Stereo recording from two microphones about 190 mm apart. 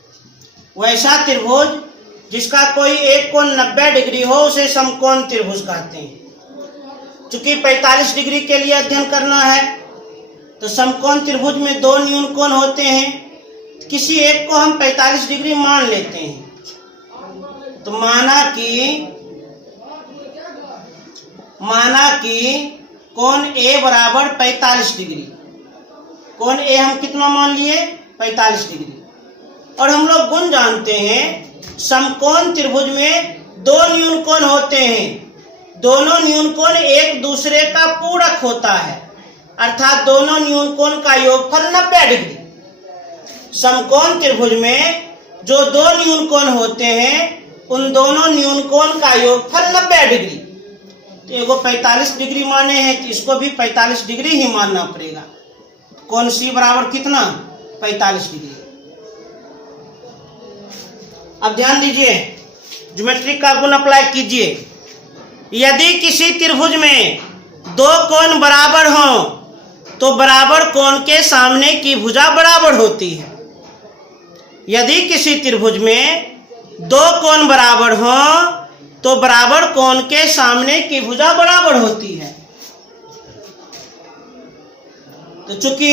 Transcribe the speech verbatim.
वैसा त्रिभुज जिसका कोई एक कोण नब्बे डिग्री हो उसे समकोण त्रिभुज कहते हैं। चूंकि पैंतालीस डिग्री के लिए अध्ययन करना है तो समकोण त्रिभुज में दो न्यून कोण होते हैं, किसी एक को हम पैंतालीस डिग्री मान लेते हैं। तो माना कि माना कि कोण ए बराबर पैंतालीस डिग्री, कोण ए हम कितना मान लिए पैंतालीस डिग्री। और हम लोग गुण जानते हैं, समकोण त्रिभुज में दो न्यून कोण होते हैं, दोनों न्यून कोण एक दूसरे का पूरक होता है, अर्थात दोनों न्यून कोण का योगफल नब्बे डिग्री। समकोण त्रिभुज में जो दो न्यून कोण होते हैं उन दोनों न्यून कोण का योगफल नब्बे डिग्री। तो एगो पैंतालीस डिग्री माने हैं तो इसको भी पैंतालीस डिग्री ही मानना पड़ेगा। कोण सी बराबर कितना पैंतालीस डिग्री। अब ध्यान दीजिए, ज्योमेट्री का गुण अप्लाई कीजिए। यदि किसी त्रिभुज में दो कोण बराबर हों तो बराबर कोण के सामने की भुजा बराबर होती है। यदि किसी त्रिभुज में दो कोण बराबर हों तो बराबर कोण के सामने की भुजा बराबर होती है। तो चूंकि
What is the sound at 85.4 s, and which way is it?
A woman's voice, 20° right (ahead or behind).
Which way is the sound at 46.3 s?
20° right (ahead or behind).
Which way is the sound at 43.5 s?
25° right (ahead or behind).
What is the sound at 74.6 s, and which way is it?
A man's voice, centre (ahead or behind).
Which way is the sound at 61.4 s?
25° right (ahead or behind).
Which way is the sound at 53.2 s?
20° right (ahead or behind).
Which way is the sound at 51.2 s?
20° right (ahead or behind).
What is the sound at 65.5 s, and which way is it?
A man's voice, centre (ahead or behind).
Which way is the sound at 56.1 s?
20° right (ahead or behind).